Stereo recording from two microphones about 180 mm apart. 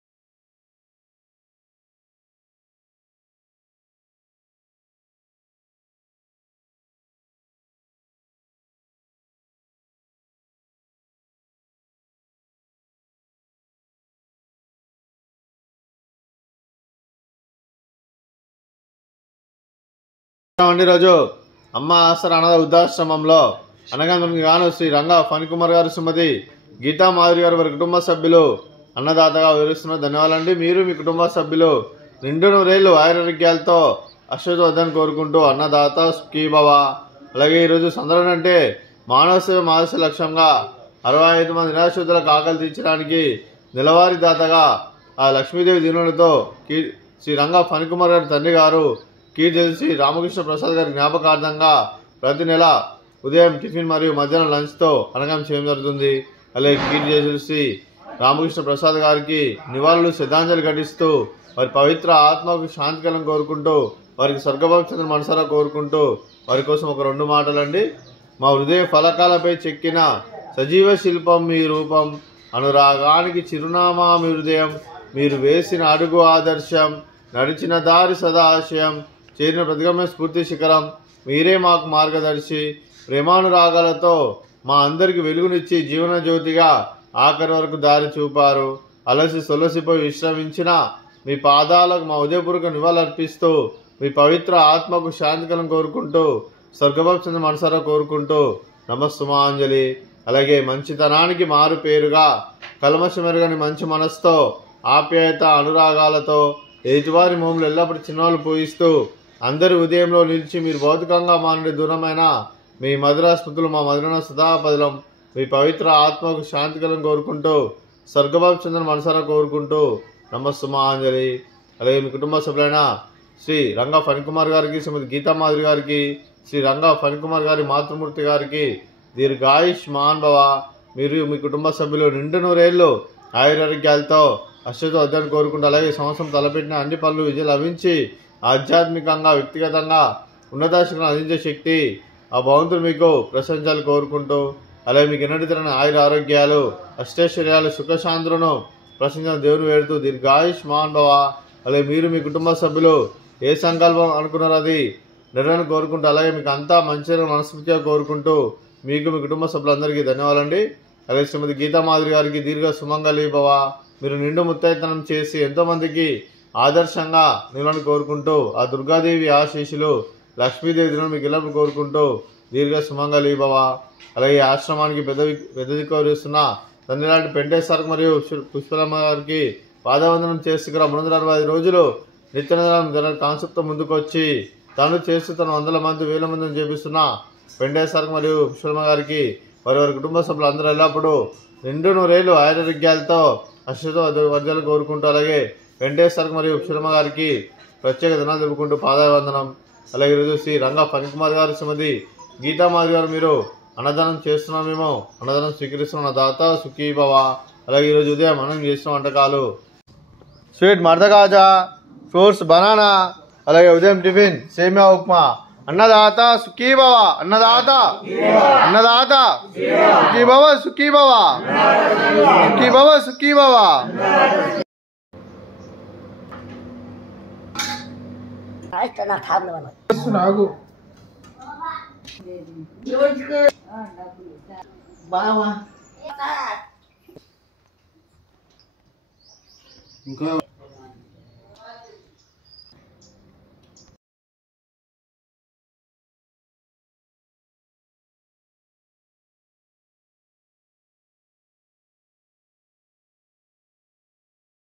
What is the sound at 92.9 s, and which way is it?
Speech, 55° left (ahead or behind).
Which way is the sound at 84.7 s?
50° left (ahead or behind).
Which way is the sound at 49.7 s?
50° left (ahead or behind).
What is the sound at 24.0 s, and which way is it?
A man's voice, 50° left (ahead or behind).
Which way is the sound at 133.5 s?
20° left (ahead or behind).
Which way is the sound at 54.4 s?
50° left (ahead or behind).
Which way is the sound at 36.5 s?
15° left (ahead or behind).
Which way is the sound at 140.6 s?
50° left (ahead or behind).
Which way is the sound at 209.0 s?
20° left (ahead or behind).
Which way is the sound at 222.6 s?
5° right (ahead or behind).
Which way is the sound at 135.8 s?
20° left (ahead or behind).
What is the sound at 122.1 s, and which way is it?
Speech, 25° left (ahead or behind).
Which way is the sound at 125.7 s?
60° left (ahead or behind).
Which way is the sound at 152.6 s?
25° left (ahead or behind).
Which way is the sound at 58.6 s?
50° left (ahead or behind).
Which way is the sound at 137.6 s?
55° left (ahead or behind).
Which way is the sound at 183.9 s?
55° left (ahead or behind).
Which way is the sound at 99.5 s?
55° left (ahead or behind).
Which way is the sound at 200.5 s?
50° left (ahead or behind).